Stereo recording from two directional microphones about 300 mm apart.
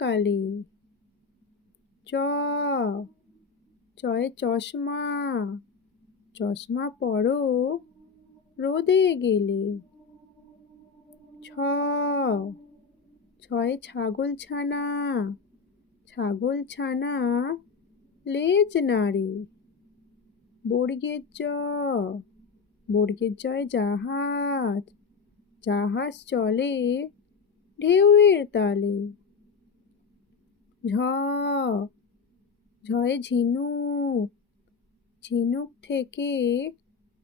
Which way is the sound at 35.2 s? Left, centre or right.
Left.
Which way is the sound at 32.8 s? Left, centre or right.
Left.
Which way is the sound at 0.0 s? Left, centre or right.
Left.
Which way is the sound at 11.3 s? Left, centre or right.
Left.